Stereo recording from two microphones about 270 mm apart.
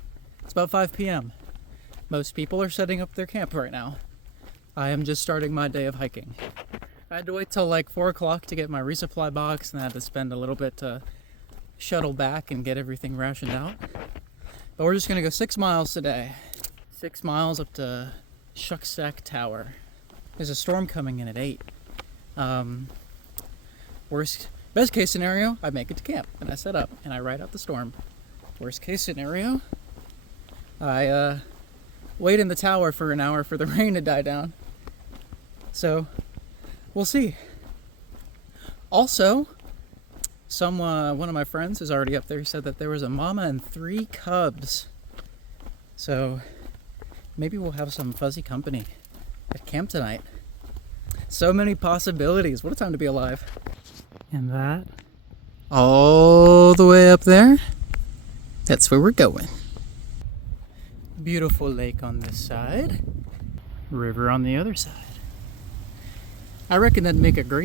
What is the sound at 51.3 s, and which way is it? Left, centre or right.
Speech, right.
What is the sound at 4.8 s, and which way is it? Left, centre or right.
Speech, right.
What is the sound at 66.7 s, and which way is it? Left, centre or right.
Speech, right.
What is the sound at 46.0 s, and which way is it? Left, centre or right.
Speech, right.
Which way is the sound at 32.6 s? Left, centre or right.
Right.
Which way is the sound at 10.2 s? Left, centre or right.
Right.